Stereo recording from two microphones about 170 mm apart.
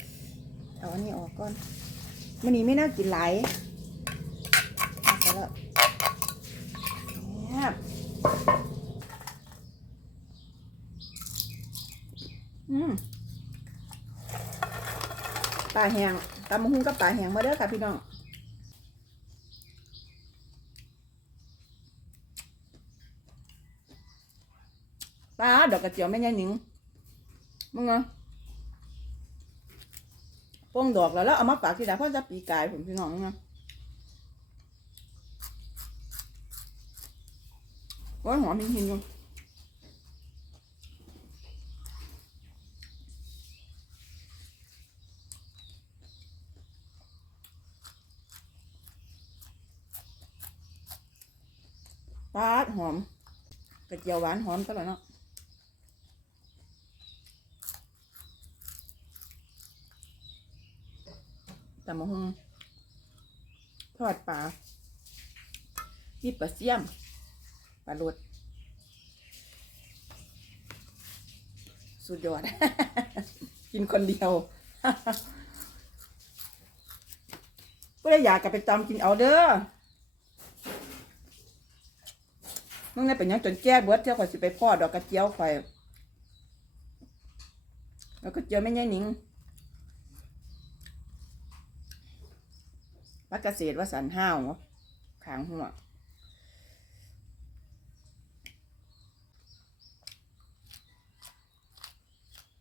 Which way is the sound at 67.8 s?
25° right (ahead or behind).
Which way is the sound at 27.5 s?
20° right (ahead or behind).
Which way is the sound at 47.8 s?
20° right (ahead or behind).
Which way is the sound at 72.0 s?
20° right (ahead or behind).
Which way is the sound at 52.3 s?
20° right (ahead or behind).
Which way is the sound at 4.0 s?
10° right (ahead or behind).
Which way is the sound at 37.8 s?
20° right (ahead or behind).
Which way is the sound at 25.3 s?
20° right (ahead or behind).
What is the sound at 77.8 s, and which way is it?
Speech, 20° right (ahead or behind).